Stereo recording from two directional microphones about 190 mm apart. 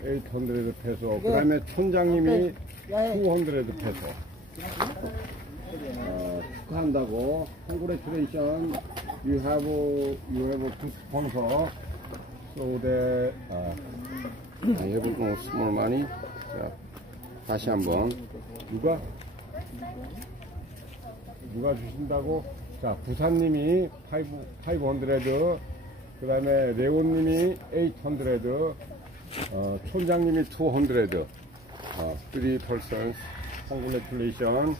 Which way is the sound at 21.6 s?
55° right (ahead or behind).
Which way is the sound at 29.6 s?
50° right (ahead or behind).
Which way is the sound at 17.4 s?
60° right (ahead or behind).